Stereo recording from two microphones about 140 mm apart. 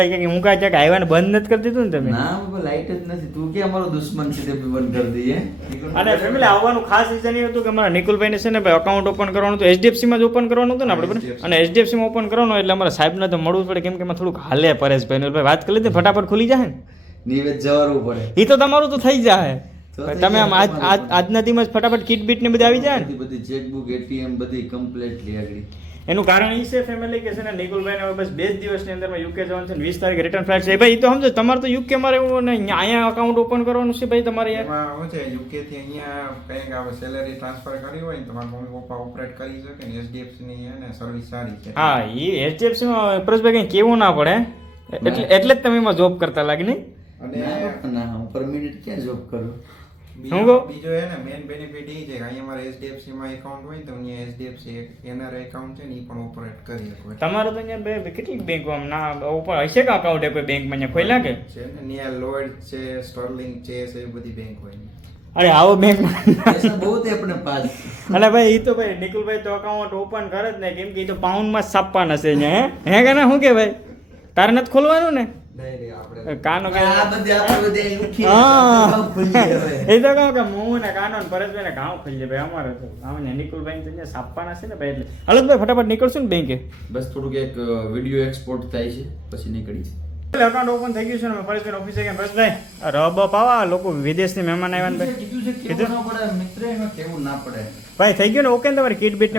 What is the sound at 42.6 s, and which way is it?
Speech, 25° right (ahead or behind).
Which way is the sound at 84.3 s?
15° right (ahead or behind).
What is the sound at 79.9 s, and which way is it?
A man's voice, 15° right (ahead or behind).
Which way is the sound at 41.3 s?
20° right (ahead or behind).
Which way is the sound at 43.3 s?
20° right (ahead or behind).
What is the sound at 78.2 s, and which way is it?
Speech, 45° right (ahead or behind).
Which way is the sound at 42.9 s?
45° right (ahead or behind).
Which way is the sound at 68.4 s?
30° right (ahead or behind).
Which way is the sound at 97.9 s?
25° left (ahead or behind).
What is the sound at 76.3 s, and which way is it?
A man's voice, centre (ahead or behind).